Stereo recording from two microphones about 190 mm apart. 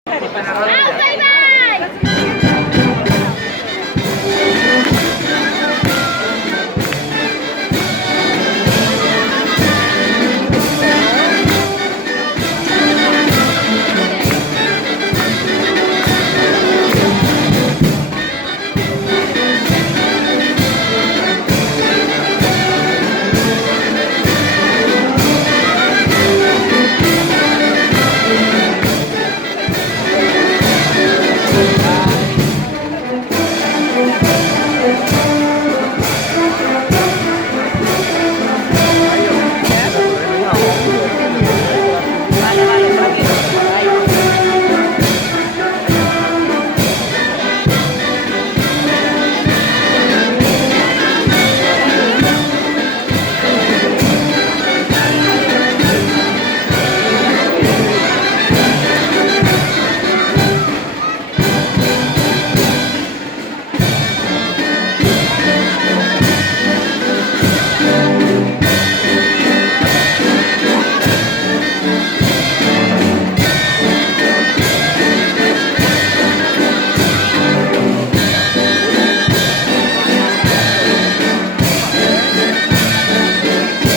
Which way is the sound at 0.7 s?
40° right (ahead or behind).